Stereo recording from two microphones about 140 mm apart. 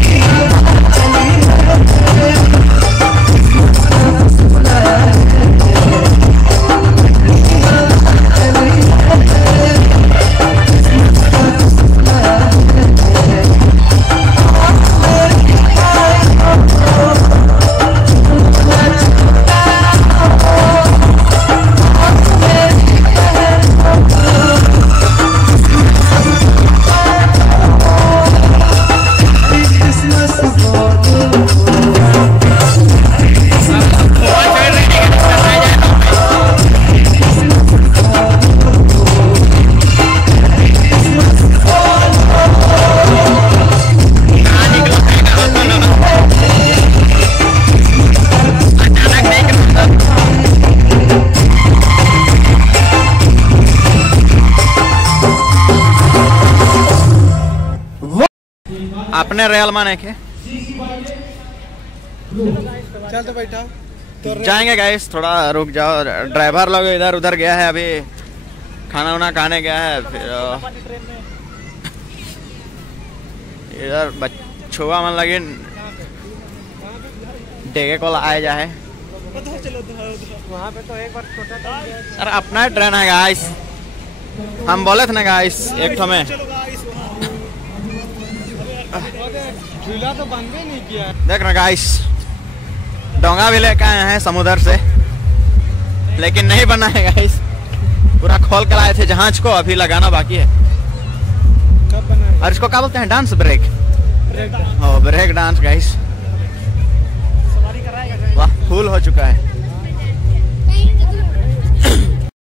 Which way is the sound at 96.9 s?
35° right (ahead or behind).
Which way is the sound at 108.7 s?
30° right (ahead or behind).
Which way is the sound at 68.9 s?
5° right (ahead or behind).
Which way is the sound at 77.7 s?
30° right (ahead or behind).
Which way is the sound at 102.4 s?
15° right (ahead or behind).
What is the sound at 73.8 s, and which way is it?
Speech, 25° right (ahead or behind).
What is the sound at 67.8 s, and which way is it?
Speech, 5° left (ahead or behind).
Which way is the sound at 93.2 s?
15° right (ahead or behind).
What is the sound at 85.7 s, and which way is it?
Speech, 45° right (ahead or behind).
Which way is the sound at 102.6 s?
30° right (ahead or behind).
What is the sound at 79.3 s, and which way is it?
Speech, 90° right.